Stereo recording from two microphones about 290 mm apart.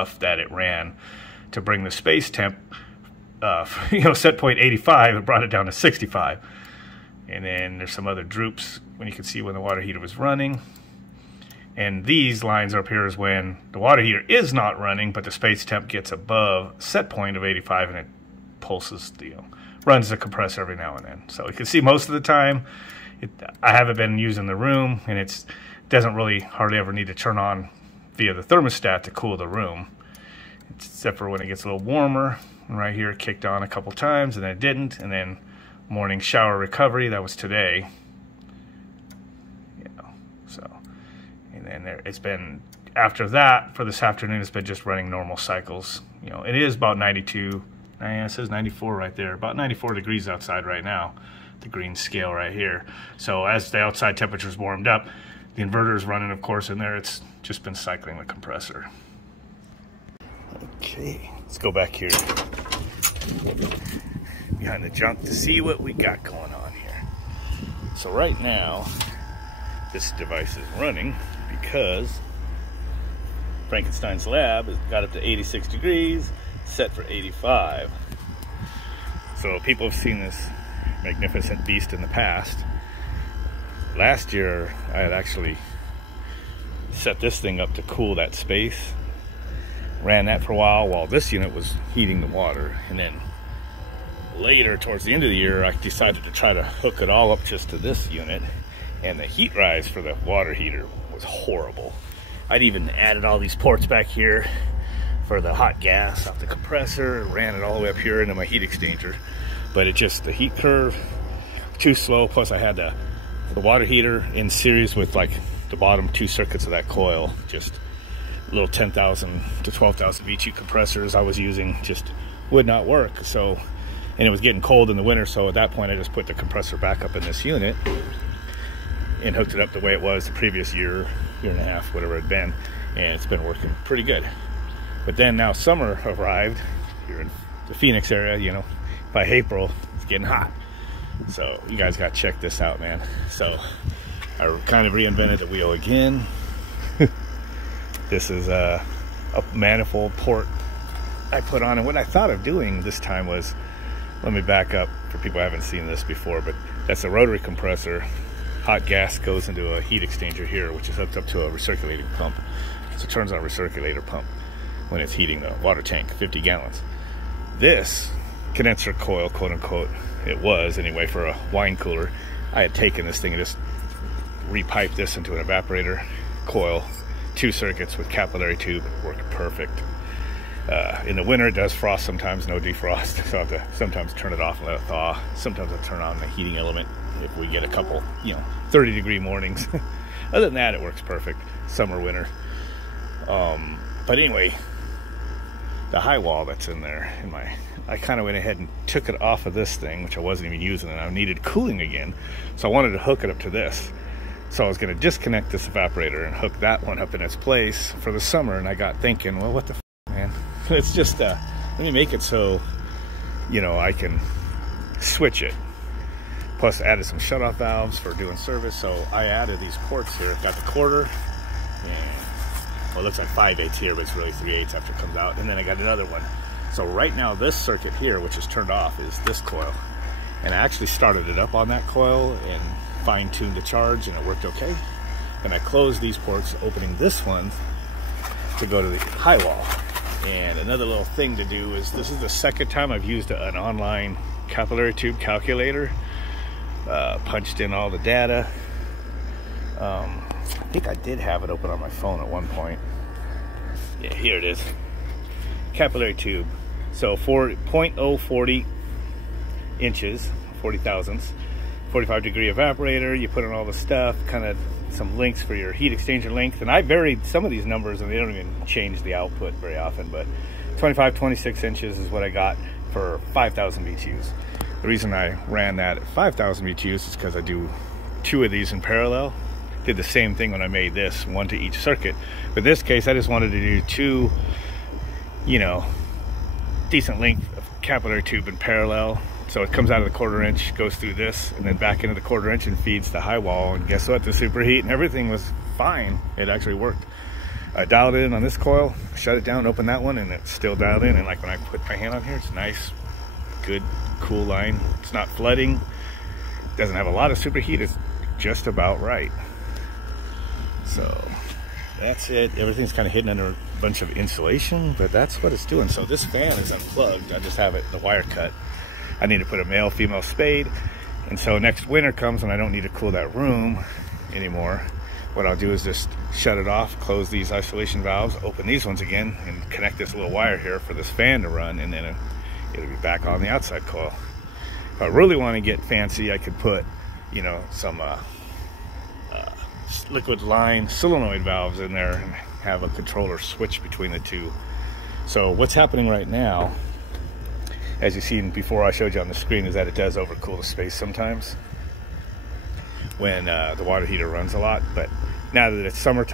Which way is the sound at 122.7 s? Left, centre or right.
Right.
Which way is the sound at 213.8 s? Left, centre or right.
Centre.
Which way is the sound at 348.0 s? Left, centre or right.
Centre.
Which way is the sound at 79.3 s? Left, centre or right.
Centre.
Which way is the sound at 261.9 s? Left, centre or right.
Centre.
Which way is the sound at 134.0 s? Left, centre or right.
Centre.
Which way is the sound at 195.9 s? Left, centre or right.
Centre.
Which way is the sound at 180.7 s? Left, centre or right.
Centre.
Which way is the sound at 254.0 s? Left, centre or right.
Centre.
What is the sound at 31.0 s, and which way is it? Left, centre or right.
Speech, centre.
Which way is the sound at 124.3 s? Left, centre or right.
Right.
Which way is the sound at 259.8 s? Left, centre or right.
Centre.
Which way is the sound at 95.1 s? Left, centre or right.
Right.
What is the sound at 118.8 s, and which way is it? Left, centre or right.
Speech, right.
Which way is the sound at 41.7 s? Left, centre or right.
Centre.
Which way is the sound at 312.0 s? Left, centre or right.
Right.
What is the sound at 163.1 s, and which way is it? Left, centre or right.
Speech, centre.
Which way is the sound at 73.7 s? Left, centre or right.
Centre.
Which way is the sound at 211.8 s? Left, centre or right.
Centre.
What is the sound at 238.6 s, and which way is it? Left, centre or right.
Speech, centre.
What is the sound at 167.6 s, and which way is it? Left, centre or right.
Speech, centre.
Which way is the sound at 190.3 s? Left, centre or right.
Centre.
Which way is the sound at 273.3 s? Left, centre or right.
Centre.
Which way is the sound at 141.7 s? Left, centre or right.
Centre.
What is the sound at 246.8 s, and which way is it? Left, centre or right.
Speech, centre.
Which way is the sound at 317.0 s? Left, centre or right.
Right.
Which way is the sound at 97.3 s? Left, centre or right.
Centre.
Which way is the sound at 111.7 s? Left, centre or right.
Right.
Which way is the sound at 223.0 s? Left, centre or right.
Right.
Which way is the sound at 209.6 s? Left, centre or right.
Centre.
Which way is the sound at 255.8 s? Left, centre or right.
Centre.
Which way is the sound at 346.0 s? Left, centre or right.
Centre.